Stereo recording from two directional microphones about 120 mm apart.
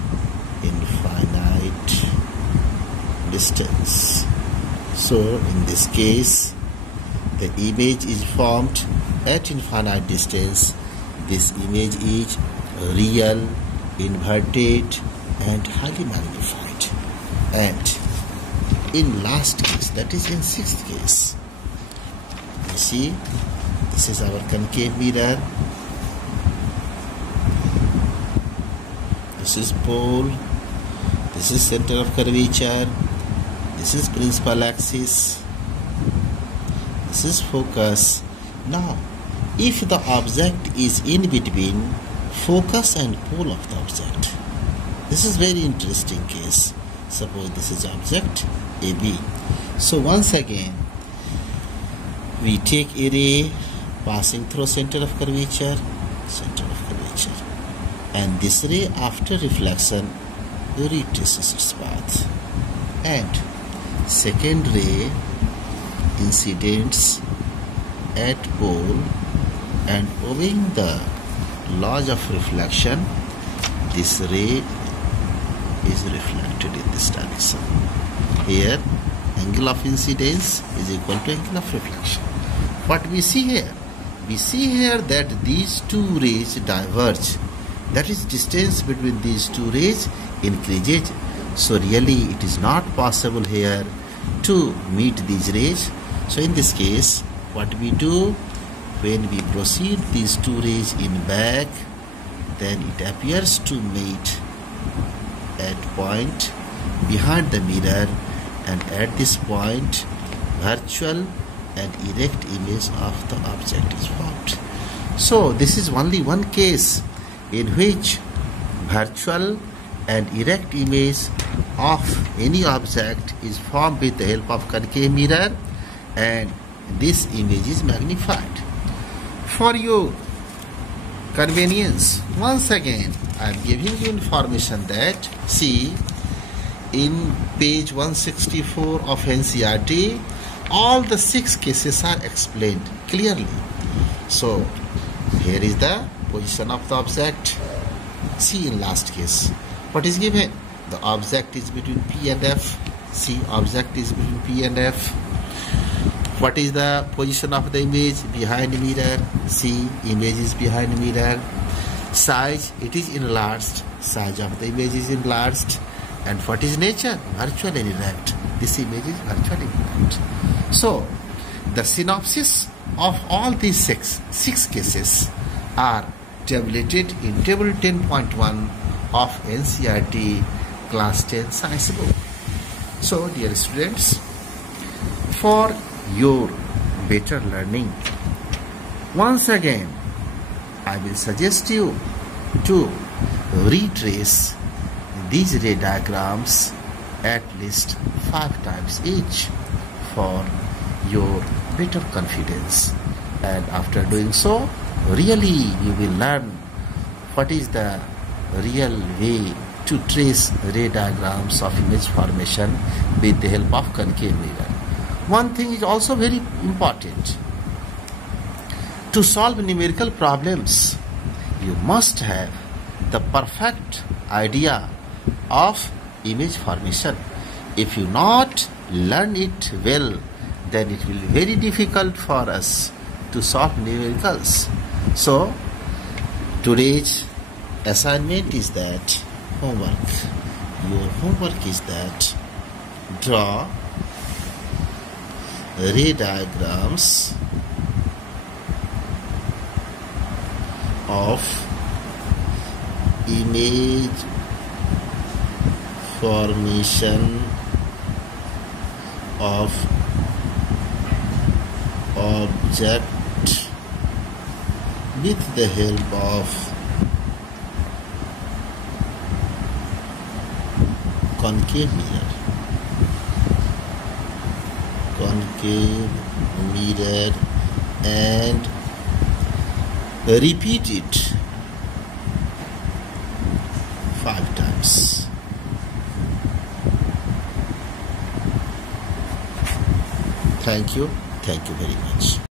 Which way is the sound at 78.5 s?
50° left (ahead or behind).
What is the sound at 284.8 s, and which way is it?
Speech, 90° left.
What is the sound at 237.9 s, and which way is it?
Speech, 50° left (ahead or behind).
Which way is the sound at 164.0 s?
85° left.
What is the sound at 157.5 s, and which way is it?
Speech, 50° left (ahead or behind).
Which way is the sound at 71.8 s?
50° left (ahead or behind).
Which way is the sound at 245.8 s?
85° left.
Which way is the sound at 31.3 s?
90° left.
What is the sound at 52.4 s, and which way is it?
Speech, 70° left (ahead or behind).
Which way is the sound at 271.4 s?
75° left (ahead or behind).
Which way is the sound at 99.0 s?
40° left (ahead or behind).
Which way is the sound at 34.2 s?
60° left (ahead or behind).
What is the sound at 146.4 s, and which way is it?
Speech, 70° left (ahead or behind).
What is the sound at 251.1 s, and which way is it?
Speech, 85° left.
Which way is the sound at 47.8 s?
90° left.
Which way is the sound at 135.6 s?
60° left (ahead or behind).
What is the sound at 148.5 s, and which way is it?
Speech, 75° left (ahead or behind).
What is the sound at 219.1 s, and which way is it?
Speech, 35° left (ahead or behind).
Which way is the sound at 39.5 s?
90° left.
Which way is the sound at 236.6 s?
40° left (ahead or behind).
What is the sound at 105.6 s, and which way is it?
Speech, 50° left (ahead or behind).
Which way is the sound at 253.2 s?
90° left.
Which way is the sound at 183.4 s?
45° left (ahead or behind).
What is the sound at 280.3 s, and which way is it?
Speech, 70° left (ahead or behind).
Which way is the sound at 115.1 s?
40° left (ahead or behind).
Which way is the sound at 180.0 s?
55° left (ahead or behind).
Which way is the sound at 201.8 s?
35° left (ahead or behind).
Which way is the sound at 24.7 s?
85° left.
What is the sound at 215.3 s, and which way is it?
Speech, 30° left (ahead or behind).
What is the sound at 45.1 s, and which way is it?
Speech, 85° left.